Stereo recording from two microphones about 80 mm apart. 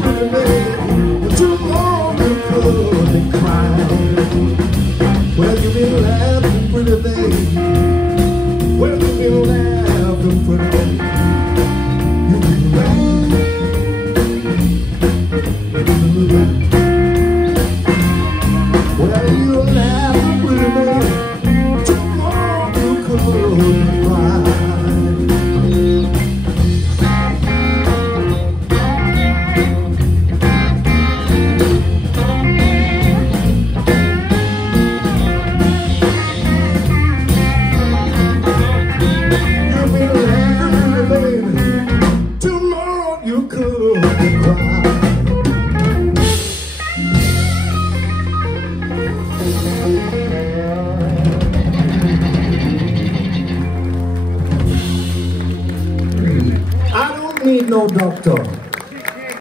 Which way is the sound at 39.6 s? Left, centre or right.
Right.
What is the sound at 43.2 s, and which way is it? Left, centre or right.
Music, right.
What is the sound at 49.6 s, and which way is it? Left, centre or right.
Music, right.